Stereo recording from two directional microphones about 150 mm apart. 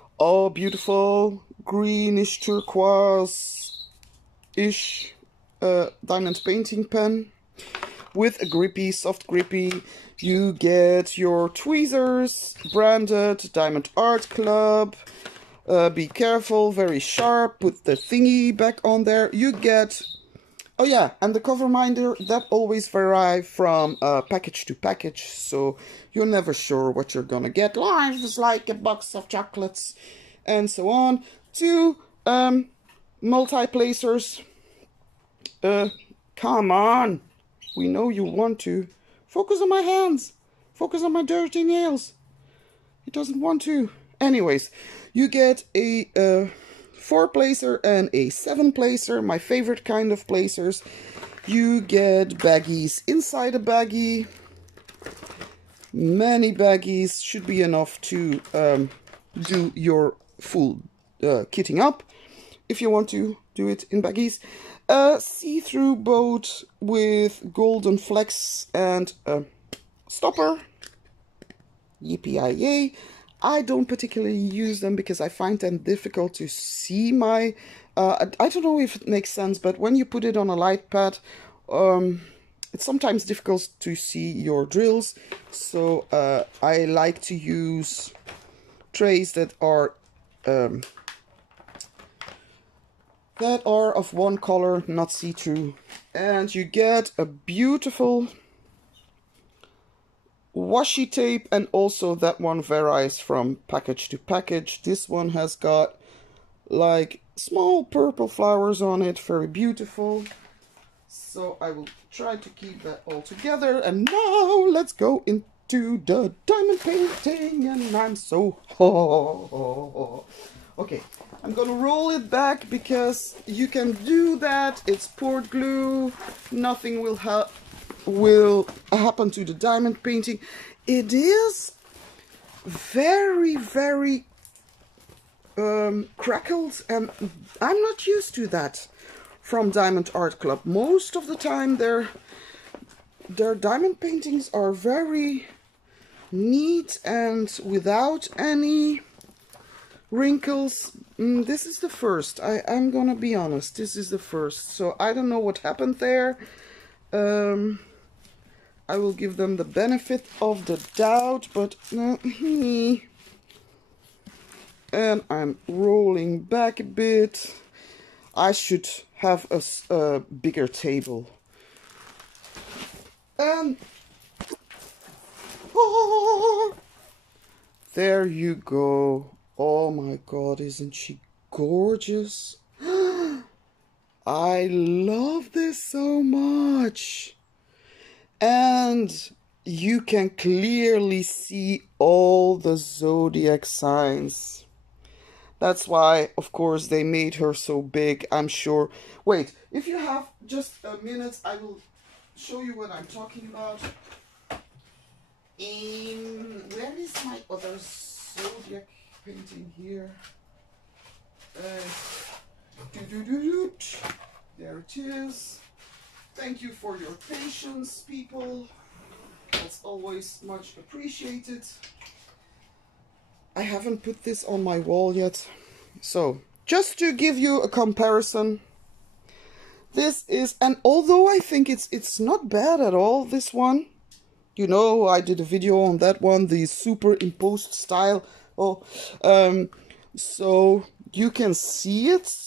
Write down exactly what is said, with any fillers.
all beautiful greenish turquoise-ish uh, diamond painting pen with a grippy, soft grippy. You get your tweezers, branded Diamond Art Club. Uh, be careful, very sharp. Put the thingy back on there. You get... Oh yeah, and the cover minder, that always vary from uh, package to package, so you're never sure what you're gonna get. Life is like a box of chocolates, and so on. Two um, multi-placers. Uh, come on, we know you want to. Focus on my hands. Focus on my dirty nails. It doesn't want to. Anyways, you get a... Uh, four placer and a seven placer, my favorite kind of placers. You get baggies inside a baggie. Many baggies should be enough to um, do your full uh, kitting up, if you want to do it in baggies. A see-through boat with golden flecks and a stopper. Yippee-yi-yay. I don't particularly use them because I find them difficult to see my... Uh, I don't know if it makes sense, but when you put it on a light pad, um, it's sometimes difficult to see your drills. So uh, I like to use trays that are um, that are of one color, not see-through. And you get a beautiful washi tape, and also that one varies from package to package. This one has got like small purple flowers on it, very beautiful. So I will try to keep that all together. And now let's go into the diamond painting, and I'm so oh, oh, oh. Okay, I'm gonna roll it back because you can do that. It's poured glue, nothing will help will happen to the diamond painting. It is very very um, crackled, and I'm not used to that from Diamond Art Club. Most of the time their their diamond paintings are very neat and without any wrinkles. Mm, this is the first. I, I'm gonna be honest, this is the first, so I don't know what happened there. um, I will give them the benefit of the doubt, but uh, and I'm rolling back a bit. I should have a, a bigger table. And oh, there you go. Oh my god, isn't she gorgeous? I love this so much. And you can clearly see all the zodiac signs. That's why, of course, they made her so big, I'm sure. Wait, if you have just a minute, I will show you what I'm talking about. Um, where is my other zodiac painting here? Uh, doo -doo -doo -doo. There it is. Thank you for your patience, people. That's always much appreciated. I haven't put this on my wall yet. So, just to give you a comparison, this is, and although I think it's it's not bad at all, this one, you know, I did a video on that one, the superimposed style. Oh, um, so you can see it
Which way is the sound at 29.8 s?
55° right (ahead or behind).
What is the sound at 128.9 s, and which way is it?
Speech, 35° right (ahead or behind).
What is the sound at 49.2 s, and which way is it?
Speech, 5° right (ahead or behind).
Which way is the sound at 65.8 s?
30° right (ahead or behind).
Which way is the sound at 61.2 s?
35° right (ahead or behind).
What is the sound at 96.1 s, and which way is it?
Speech, 90° right.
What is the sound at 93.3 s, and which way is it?
Speech, 35° right (ahead or behind).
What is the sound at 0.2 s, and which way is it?
Speech, 10° right (ahead or behind).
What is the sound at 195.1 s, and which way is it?
Speech, 10° right (ahead or behind).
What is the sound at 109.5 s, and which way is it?
Speech, 70° right (ahead or behind).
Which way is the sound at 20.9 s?
30° right (ahead or behind).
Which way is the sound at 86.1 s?
60° right (ahead or behind).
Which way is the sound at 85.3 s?
35° right (ahead or behind).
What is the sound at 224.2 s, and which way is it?
Speech, 50° right (ahead or behind).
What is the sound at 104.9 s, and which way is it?
Speech, 35° right (ahead or behind).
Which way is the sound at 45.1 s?
40° right (ahead or behind).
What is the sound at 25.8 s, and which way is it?
Speech, 25° right (ahead or behind).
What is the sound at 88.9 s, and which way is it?
Speech, 70° right (ahead or behind).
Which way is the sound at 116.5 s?
90° right.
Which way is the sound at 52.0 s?
35° right (ahead or behind).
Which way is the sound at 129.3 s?
45° right (ahead or behind).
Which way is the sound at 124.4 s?
10° left (ahead or behind).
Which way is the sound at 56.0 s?
35° right (ahead or behind).